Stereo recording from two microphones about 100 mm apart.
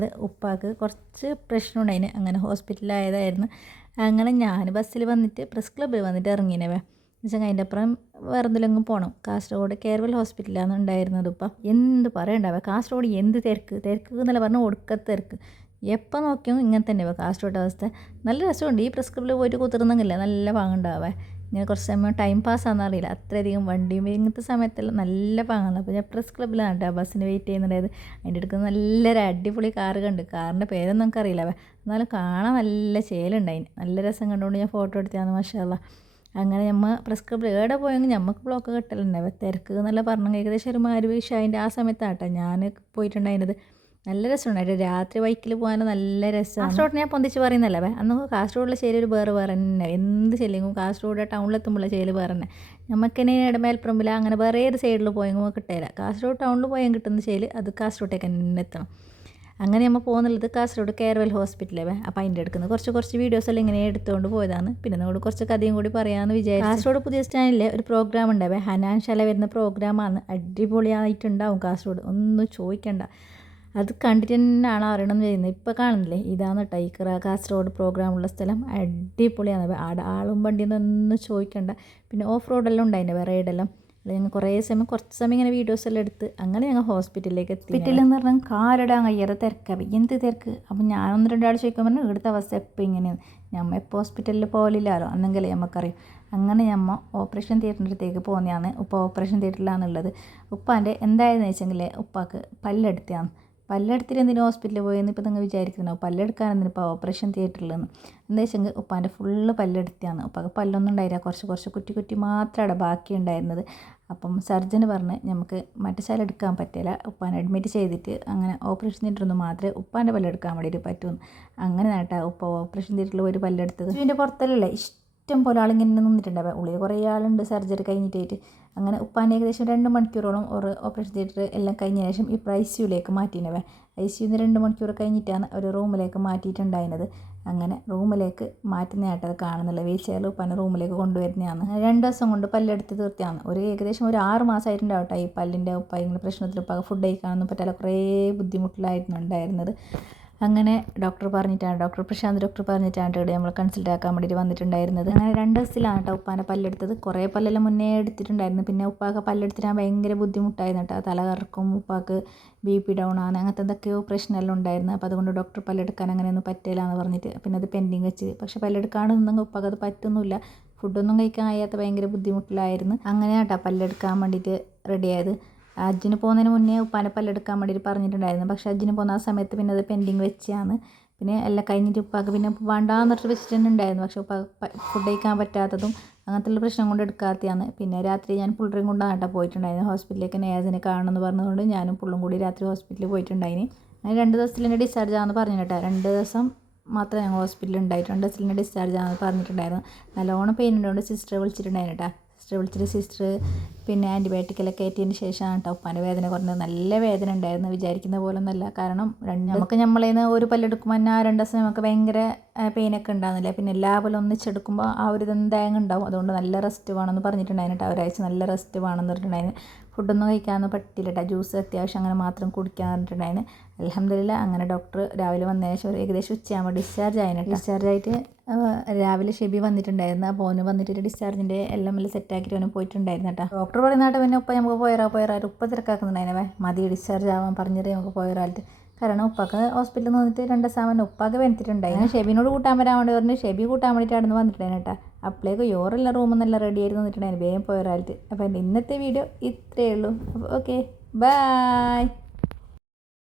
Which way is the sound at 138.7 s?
30° left (ahead or behind).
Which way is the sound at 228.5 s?
35° right (ahead or behind).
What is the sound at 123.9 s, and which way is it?
A woman's voice, 25° left (ahead or behind).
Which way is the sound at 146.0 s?
35° left (ahead or behind).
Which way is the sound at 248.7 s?
15° left (ahead or behind).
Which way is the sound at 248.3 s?
35° left (ahead or behind).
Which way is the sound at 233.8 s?
30° left (ahead or behind).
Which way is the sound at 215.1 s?
20° left (ahead or behind).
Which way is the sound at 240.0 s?
40° left (ahead or behind).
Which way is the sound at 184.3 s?
10° left (ahead or behind).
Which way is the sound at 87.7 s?
15° right (ahead or behind).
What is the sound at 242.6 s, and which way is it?
A woman's voice, 15° left (ahead or behind).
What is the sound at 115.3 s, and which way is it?
A woman's voice, 5° right (ahead or behind).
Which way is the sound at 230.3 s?
50° right (ahead or behind).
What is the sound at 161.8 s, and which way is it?
A woman's voice, 10° left (ahead or behind).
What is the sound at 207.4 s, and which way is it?
A woman's voice, 5° left (ahead or behind).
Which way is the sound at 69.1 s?
5° left (ahead or behind).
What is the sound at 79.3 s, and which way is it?
A woman's voice, 15° left (ahead or behind).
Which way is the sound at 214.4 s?
Centre (ahead or behind).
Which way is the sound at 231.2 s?
5° right (ahead or behind).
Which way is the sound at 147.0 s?
Centre (ahead or behind).